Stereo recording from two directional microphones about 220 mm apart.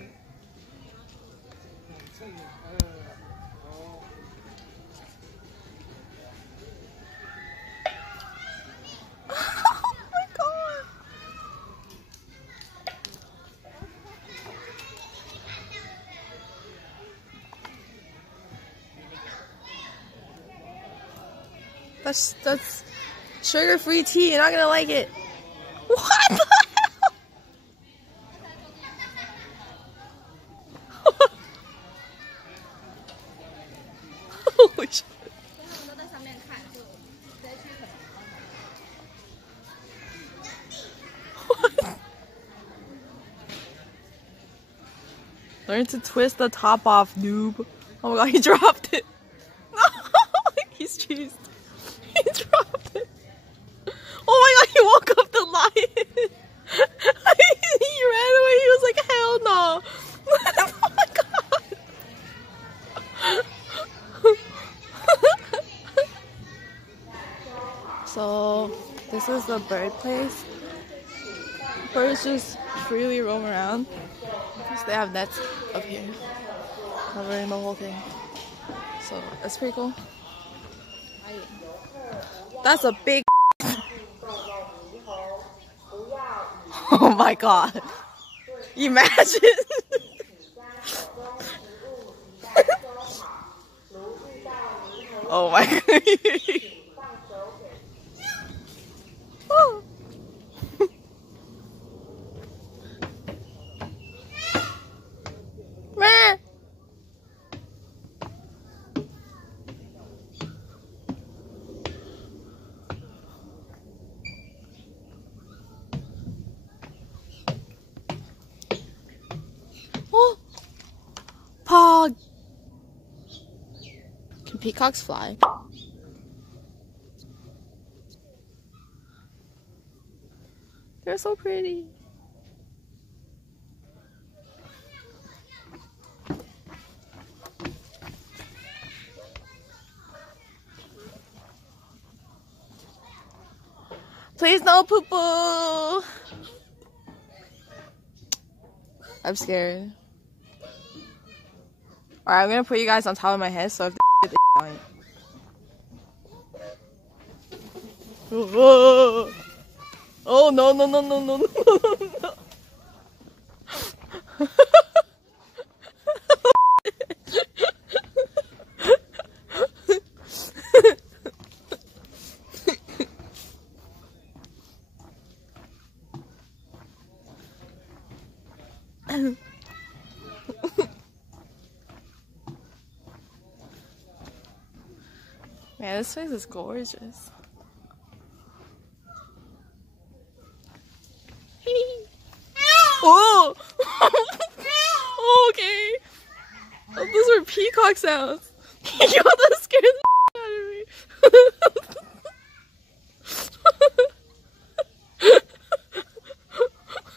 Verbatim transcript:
That's, that's sugar-free tea. You're not gonna like it. What the hell? Holy shit. What? Learn to twist the top off, noob. Oh my god, he dropped it. He's cheesed. He dropped it. Oh my god, he woke up the lion. He ran away. He was like, hell no. Oh my god. So, this is the bird place. Birds just freely roam around. So they have nets up here covering the whole thing. So, that's pretty cool. That's a big. Oh my god. Imagine. Oh my god. Oh. Man. Pog. Can peacocks fly? They're so pretty. Please no poo poo. I'm scared. Alright, I'm gonna put you guys on top of my head so if they get the oh, oh no no no no no no no. Man, this place is gorgeous. Oh! Okay. Oh, those were peacock sounds. Yo, that scared the out of me.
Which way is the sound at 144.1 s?
15° left (ahead or behind).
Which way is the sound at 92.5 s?
15° left (ahead or behind).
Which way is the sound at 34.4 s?
Centre (ahead or behind).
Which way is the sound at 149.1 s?
15° left (ahead or behind).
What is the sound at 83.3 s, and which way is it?
Beep, centre (ahead or behind).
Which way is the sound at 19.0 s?
45° right (ahead or behind).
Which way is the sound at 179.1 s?
10° left (ahead or behind).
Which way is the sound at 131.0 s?
10° left (ahead or behind).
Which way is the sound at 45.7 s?
Centre (ahead or behind).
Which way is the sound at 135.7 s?
Centre (ahead or behind).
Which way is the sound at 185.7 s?
5° left (ahead or behind).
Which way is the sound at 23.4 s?
20° left (ahead or behind).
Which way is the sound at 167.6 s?
35° left (ahead or behind).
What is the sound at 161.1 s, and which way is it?
Speech, centre (ahead or behind).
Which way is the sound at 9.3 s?
15° left (ahead or behind).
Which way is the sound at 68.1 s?
20° left (ahead or behind).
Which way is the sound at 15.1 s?
50° right (ahead or behind).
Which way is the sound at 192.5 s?
Centre (ahead or behind).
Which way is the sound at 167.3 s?
20° left (ahead or behind).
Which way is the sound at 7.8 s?
Centre (ahead or behind).